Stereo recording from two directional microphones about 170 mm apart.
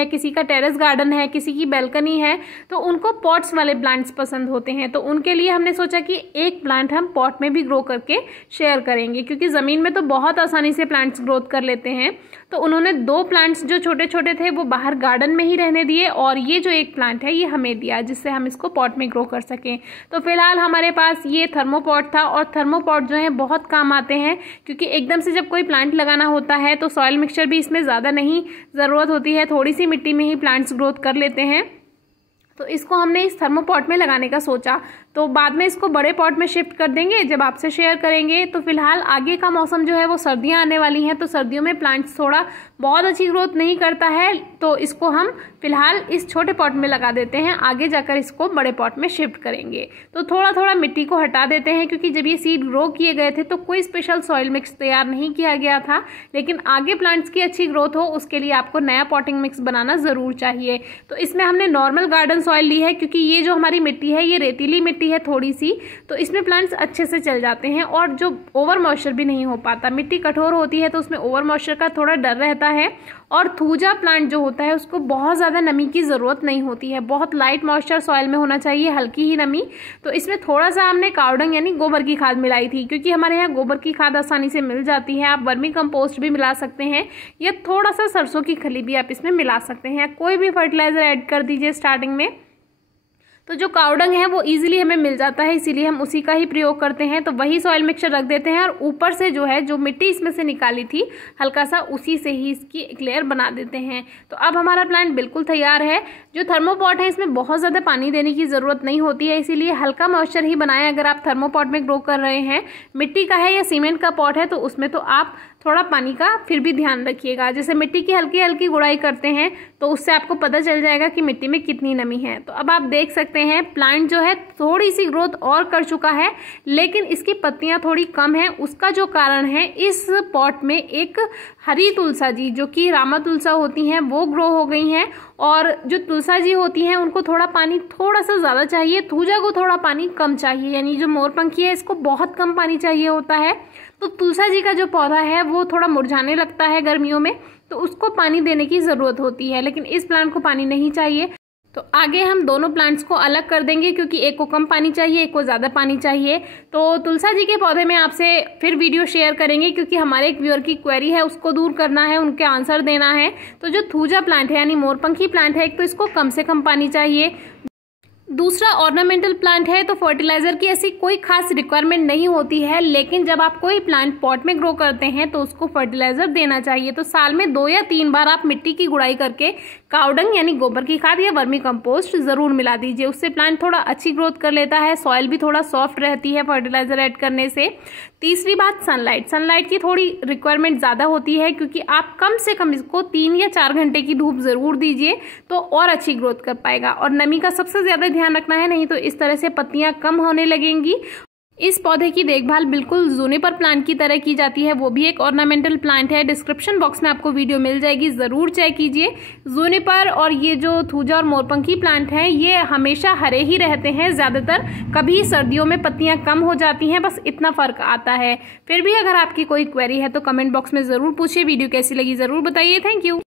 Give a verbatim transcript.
किसी का terrace garden है, किसी की बैल्कनी है, तो उनको पॉट्स वाले प्लांट्स पसंद होते हैं। तो उनके लिए हमने सोचा कि एक प्लांट हम पॉट में भी ग्रो करके शेयर करेंगे, क्योंकि ज़मीन में तो बहुत आसानी से प्लांट्स ग्रोथ कर लेते हैं। तो उन्होंने दो प्लांट्स जो छोटे छोटे थे वो बाहर गार्डन में ही रहने दिए, और ये जो एक प्लांट है ये हमें दिया, जिससे हम इसको पॉट में ग्रो कर सकें। तो फिलहाल हमारे पास ये थर्मोपॉट था, और थर्मोपॉट जो है बहुत काम आते हैं, क्योंकि एकदम से जब कोई प्लांट लगाना होता है तो सॉइल मिक्सचर भी इसमें ज़्यादा नहीं ज़रूरत होती है, थोड़ी सी मिट्टी में ही प्लांट्स ग्रोथ कर लेते हैं। तो इसको हमने इस थर्मोपॉट में लगाने का सोचा, तो बाद में इसको बड़े पॉट में शिफ्ट कर देंगे जब आपसे शेयर करेंगे। तो फिलहाल आगे का मौसम जो है वो सर्दियां आने वाली हैं, तो सर्दियों में प्लांट्स थोड़ा बहुत अच्छी ग्रोथ नहीं करता है, तो इसको हम फिलहाल इस छोटे पॉट में लगा देते हैं, आगे जाकर इसको बड़े पॉट में शिफ्ट करेंगे। तो थोड़ा थोड़ा मिट्टी को हटा देते हैं, क्योंकि जब ये सीड ग्रो किए गए थे तो कोई स्पेशल सॉइल मिक्स तैयार नहीं किया गया था, लेकिन आगे प्लांट्स की अच्छी ग्रोथ हो उसके लिए आपको नया पॉटिंग मिक्स बनाना ज़रूर चाहिए। तो इसमें हमने नॉर्मल गार्डन सॉइल ली है, क्योंकि ये जो हमारी मिट्टी है ये रेतीली मिट्टी है थोड़ी सी, तो इसमें प्लांट्स अच्छे से चल जाते हैं और जो ओवर मॉइस्चर भी नहीं हो पाता। मिट्टी कठोर होती है तो उसमें ओवर मॉइस्चर का थोड़ा डर रहता है, और थूजा प्लांट जो होता है उसको बहुत ज़्यादा नमी की ज़रूरत नहीं होती है, बहुत लाइट मॉइस्चर सॉइल में होना चाहिए, हल्की ही नमी। तो इसमें थोड़ा सा हमने कावडंग यानी गोबर की खाद मिलाई थी, क्योंकि हमारे यहाँ गोबर की खाद आसानी से मिल जाती है। आप वर्मी कंपोस्ट भी मिला सकते हैं, या थोड़ा सा सरसों की खली भी आप इसमें मिला सकते हैं, कोई भी फर्टिलाइजर ऐड कर दीजिए स्टार्टिंग में। तो जो कावडंग है वो इजीली हमें मिल जाता है, इसीलिए हम उसी का ही प्रयोग करते हैं। तो वही सॉइल मिक्सचर रख देते हैं, और ऊपर से जो है जो मिट्टी इसमें से निकाली थी हल्का सा उसी से ही इसकी एक लेयर बना देते हैं। तो अब हमारा प्लांट बिल्कुल तैयार है। जो थर्मोपॉट है इसमें बहुत ज़्यादा पानी देने की ज़रूरत नहीं होती है, इसीलिए हल्का मॉइस्चर ही बनाएं अगर आप थर्मोपॉट में ग्रो कर रहे हैं। मिट्टी का है या सीमेंट का पॉट है तो उसमें तो आप थोड़ा पानी का फिर भी ध्यान रखिएगा। जैसे मिट्टी की हल्की हल्की गुड़ाई करते हैं तो उससे आपको पता चल जाएगा कि मिट्टी में कितनी नमी है। तो अब आप देख सकते हैं प्लांट जो है थोड़ी सी ग्रोथ और कर चुका है, लेकिन इसकी पत्तियां थोड़ी कम हैं। उसका जो कारण है, इस पॉट में एक हरी तुलसा जी जो कि रामा तुलसा होती हैं वो ग्रो हो गई हैं, और जो तुलसा जी होती हैं उनको थोड़ा पानी थोड़ा सा ज़्यादा चाहिए, थूजा को थोड़ा पानी कम चाहिए। यानी जो मोरपंखी है इसको बहुत कम पानी चाहिए होता है। तो तुलसा जी का जो पौधा है वो थोड़ा मुरझाने लगता है गर्मियों में, तो उसको पानी देने की ज़रूरत होती है, लेकिन इस प्लांट को पानी नहीं चाहिए। तो आगे हम दोनों प्लांट्स को अलग कर देंगे, क्योंकि एक को कम पानी चाहिए, एक को ज़्यादा पानी चाहिए। तो तुलसा जी के पौधे में आपसे फिर वीडियो शेयर करेंगे, क्योंकि हमारे एक व्यूअर की क्वेरी है उसको दूर करना है, उनके आंसर देना है। तो जो थूजा प्लांट है यानी मोरपंखी प्लांट है, एक तो इसको कम से कम पानी चाहिए, दूसरा ऑर्नामेंटल प्लांट है तो फर्टिलाइजर की ऐसी कोई खास रिक्वायरमेंट नहीं होती है, लेकिन जब आप कोई प्लांट पॉट में ग्रो करते हैं तो उसको फर्टिलाइजर देना चाहिए। तो साल में दो या तीन बार आप मिट्टी की गुड़ाई करके कावडंग यानी गोबर की खाद या वर्मी कंपोस्ट जरूर मिला दीजिए, उससे प्लांट थोड़ा अच्छी ग्रोथ कर लेता है, सॉइल भी थोड़ा सॉफ्ट रहती है फर्टिलाइजर ऐड करने से। तीसरी बात सनलाइट, सनलाइट की थोड़ी रिक्वायरमेंट ज़्यादा होती है, क्योंकि आप कम से कम इसको तीन या चार घंटे की धूप ज़रूर दीजिए तो और अच्छी ग्रोथ कर पाएगा। और नमी का सबसे ज़्यादा ध्यान रखना है, नहीं तो इस तरह से पत्तियां कम होने लगेंगी। इस पौधे की देखभाल बिल्कुल जूनिपर प्लांट की तरह की जाती है, वो भी एक ऑर्नामेंटल प्लांट है। डिस्क्रिप्शन बॉक्स में आपको वीडियो मिल जाएगी, ज़रूर चेक कीजिए। जूनिपर और ये जो थूजा और मोरपंखी प्लांट हैं ये हमेशा हरे ही रहते हैं ज़्यादातर, कभी सर्दियों में पत्तियां कम हो जाती हैं, बस इतना फ़र्क आता है। फिर भी अगर आपकी कोई क्वेरी है तो कमेंट बॉक्स में ज़रूर पूछिए। वीडियो कैसी लगी ज़रूर बताइए। Thank you.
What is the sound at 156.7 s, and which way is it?
A woman's voice, 10° left (ahead or behind).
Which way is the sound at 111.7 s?
10° left (ahead or behind).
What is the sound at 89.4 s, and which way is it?
A woman's voice, 15° left (ahead or behind).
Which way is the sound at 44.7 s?
15° left (ahead or behind).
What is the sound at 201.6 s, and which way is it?
A woman's voice, 25° left (ahead or behind).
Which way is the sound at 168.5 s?
25° left (ahead or behind).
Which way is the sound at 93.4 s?
10° left (ahead or behind).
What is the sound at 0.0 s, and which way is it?
A woman's voice, 10° left (ahead or behind).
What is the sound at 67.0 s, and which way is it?
A woman's voice, 15° left (ahead or behind).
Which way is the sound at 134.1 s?
15° left (ahead or behind).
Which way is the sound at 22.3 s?
10° left (ahead or behind).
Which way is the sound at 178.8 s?
20° left (ahead or behind).